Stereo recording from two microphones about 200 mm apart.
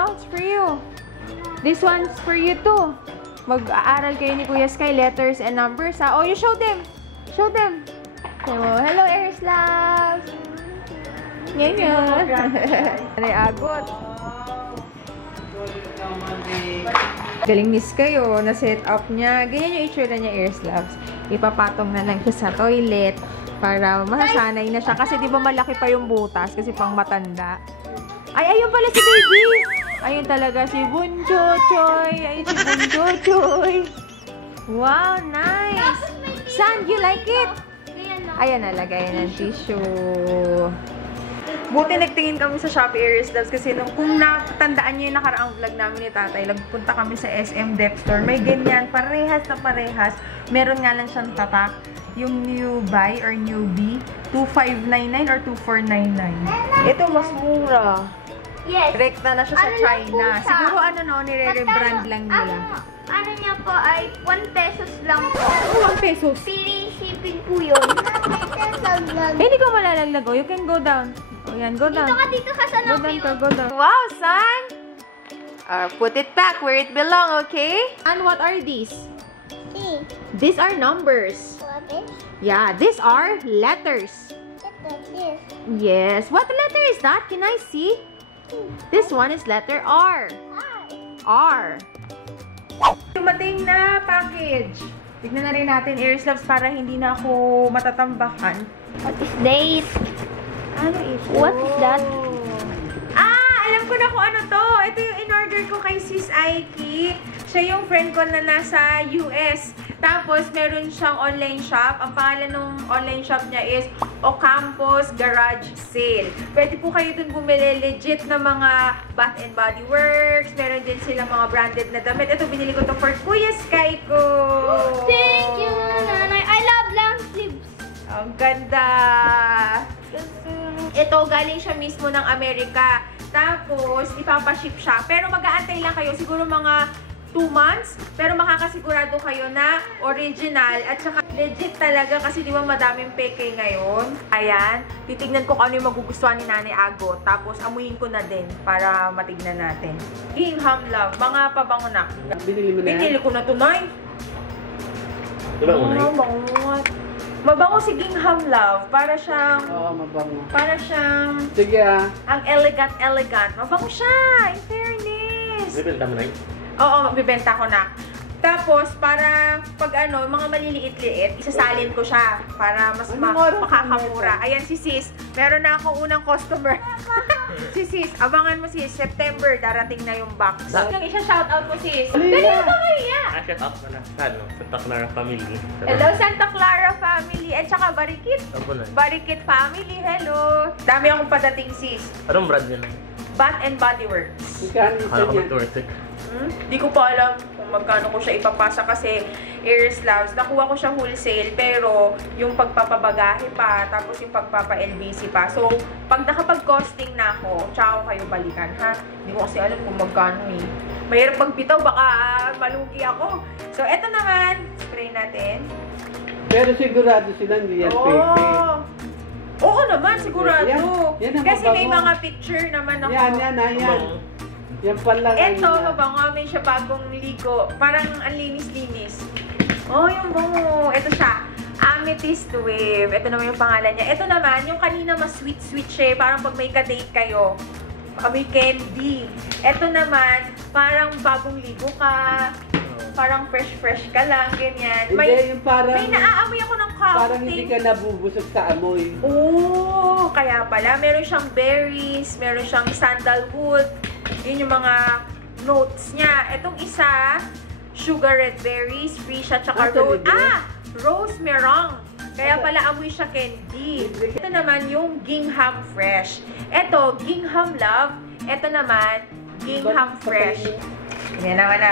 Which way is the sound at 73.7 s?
10° left (ahead or behind).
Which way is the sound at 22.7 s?
10° right (ahead or behind).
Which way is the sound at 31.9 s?
15° right (ahead or behind).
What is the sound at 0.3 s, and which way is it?
Music, 15° right (ahead or behind).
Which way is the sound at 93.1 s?
15° right (ahead or behind).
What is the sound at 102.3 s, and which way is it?
Music, 25° right (ahead or behind).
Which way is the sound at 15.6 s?
10° left (ahead or behind).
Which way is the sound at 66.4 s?
10° right (ahead or behind).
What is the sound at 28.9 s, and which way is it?
Speech, centre (ahead or behind).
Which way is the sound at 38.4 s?
15° right (ahead or behind).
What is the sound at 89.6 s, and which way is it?
Speech, 15° right (ahead or behind).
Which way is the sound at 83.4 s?
15° right (ahead or behind).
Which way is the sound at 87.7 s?
15° right (ahead or behind).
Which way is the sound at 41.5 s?
10° left (ahead or behind).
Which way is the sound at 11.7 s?
15° right (ahead or behind).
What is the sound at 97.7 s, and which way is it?
A woman's voice, 20° right (ahead or behind).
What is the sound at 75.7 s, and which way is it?
A woman's voice, 10° left (ahead or behind).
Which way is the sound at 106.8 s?
10° right (ahead or behind).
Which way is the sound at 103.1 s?
15° right (ahead or behind).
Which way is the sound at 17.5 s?
15° right (ahead or behind).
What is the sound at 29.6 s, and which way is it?
Music, centre (ahead or behind).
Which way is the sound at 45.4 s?
15° right (ahead or behind).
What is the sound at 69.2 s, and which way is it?
Speech, 10° right (ahead or behind).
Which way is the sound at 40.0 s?
35° right (ahead or behind).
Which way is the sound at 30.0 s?
15° right (ahead or behind).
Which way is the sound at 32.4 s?
Centre (ahead or behind).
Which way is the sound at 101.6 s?
10° right (ahead or behind).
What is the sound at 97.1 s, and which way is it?
Speech, 35° right (ahead or behind).